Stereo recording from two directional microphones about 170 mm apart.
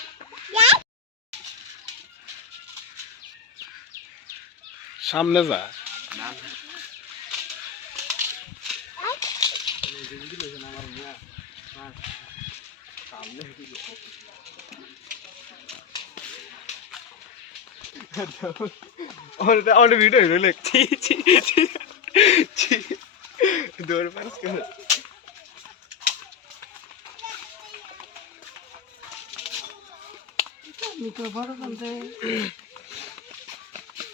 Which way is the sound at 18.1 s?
15° left (ahead or behind).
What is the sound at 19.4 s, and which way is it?
Speech, 55° left (ahead or behind).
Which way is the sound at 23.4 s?
45° left (ahead or behind).